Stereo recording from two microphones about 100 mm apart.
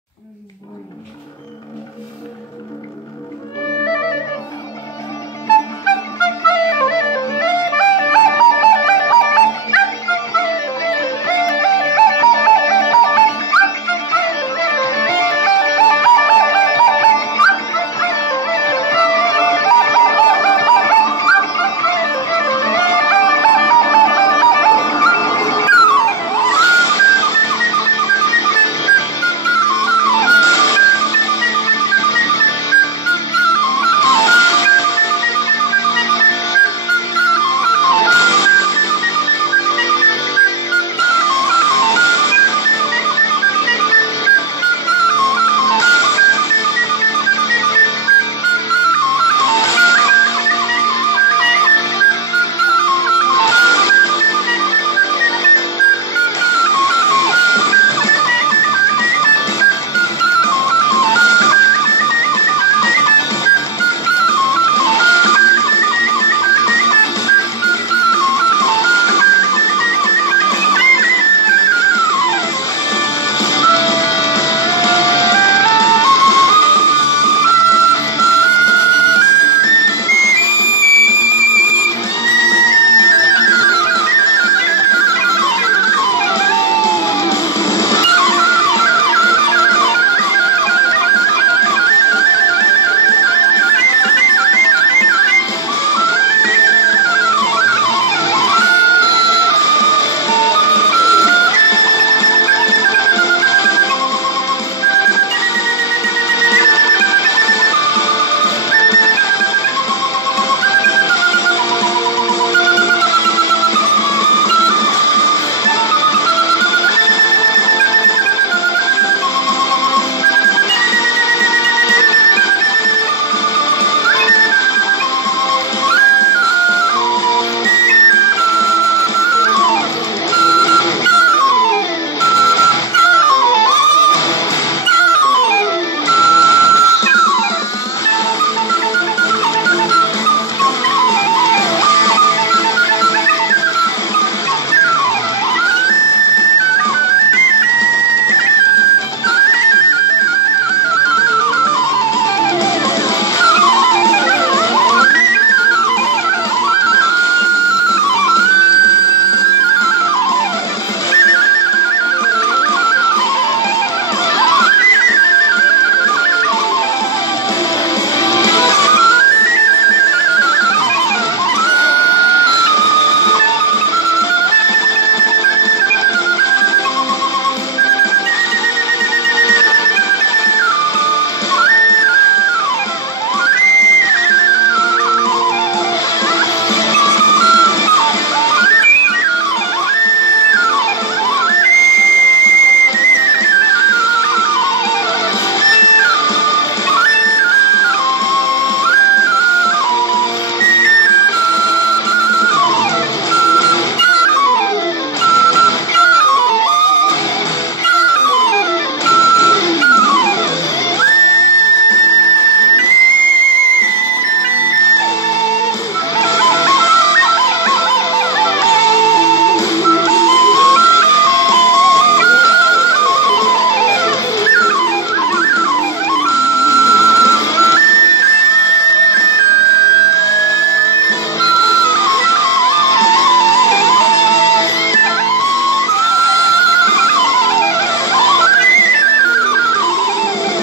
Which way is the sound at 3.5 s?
40° left (ahead or behind).